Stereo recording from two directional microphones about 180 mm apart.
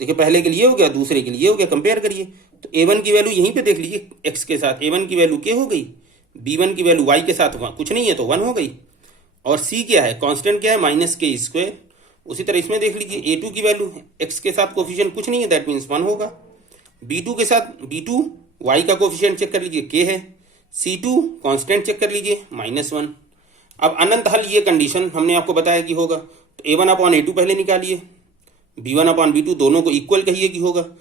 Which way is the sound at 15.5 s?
45° right (ahead or behind).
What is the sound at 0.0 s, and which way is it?
A man's voice, 55° right (ahead or behind).